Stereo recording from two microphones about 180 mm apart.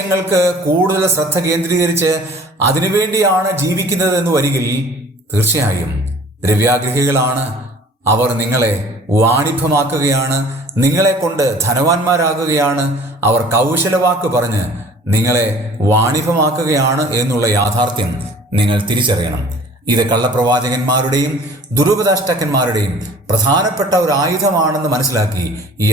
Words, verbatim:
വിഷയങ്ങൾക്ക് കൂടുതൽ ശ്രദ്ധ കേന്ദ്രീകരിച്ച് അതിനുവേണ്ടിയാണ് ജീവിക്കുന്നത് എന്ന് വരികിൽ തീർച്ചയായും ദ്രവ്യാഗ്രഹികളാണ്. അവർ നിങ്ങളെ വാണിഭമാക്കുകയാണ്, നിങ്ങളെ കൊണ്ട് ധനവാന്മാരാകുകയാണ്, അവർ കൗശലവാക്ക് പറഞ്ഞ് നിങ്ങളെ വാണിഭമാക്കുകയാണ് എന്നുള്ള യാഥാർത്ഥ്യം നിങ്ങൾ തിരിച്ചറിയണം. ഇത് കള്ളപ്രവാചകന്മാരുടെയും ദുരുപദേഷ്ടാക്കന്മാരുടെയും പ്രധാനപ്പെട്ട ഒരു ആയുധമാണെന്ന് മനസ്സിലാക്കി ഈ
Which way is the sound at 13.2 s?
15° right (ahead or behind).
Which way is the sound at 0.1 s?
15° right (ahead or behind).